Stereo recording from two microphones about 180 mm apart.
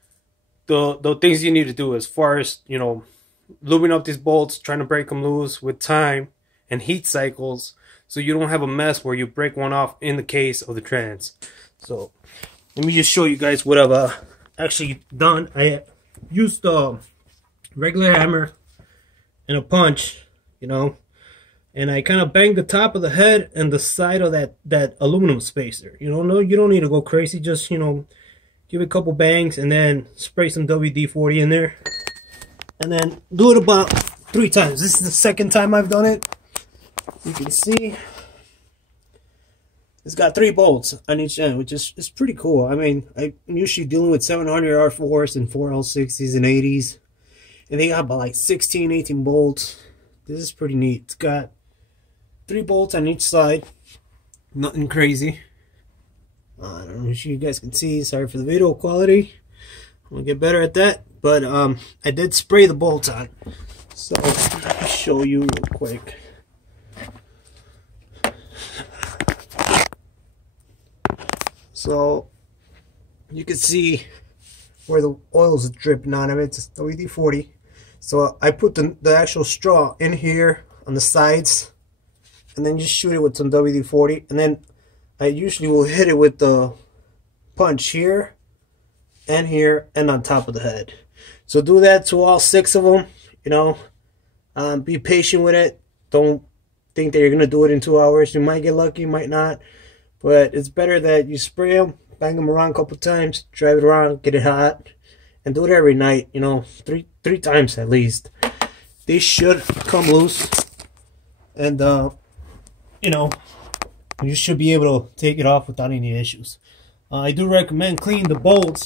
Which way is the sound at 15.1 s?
15° right (ahead or behind).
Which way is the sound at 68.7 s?
70° left (ahead or behind).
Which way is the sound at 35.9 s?
30° left (ahead or behind).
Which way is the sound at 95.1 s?
70° left (ahead or behind).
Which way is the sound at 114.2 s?
65° left (ahead or behind).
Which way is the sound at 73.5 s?
60° left (ahead or behind).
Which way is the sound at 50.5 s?
70° left (ahead or behind).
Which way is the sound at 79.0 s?
75° left (ahead or behind).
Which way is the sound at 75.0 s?
80° left.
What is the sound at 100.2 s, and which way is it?
Speech, 70° left (ahead or behind).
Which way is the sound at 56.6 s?
60° left (ahead or behind).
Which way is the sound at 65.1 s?
60° left (ahead or behind).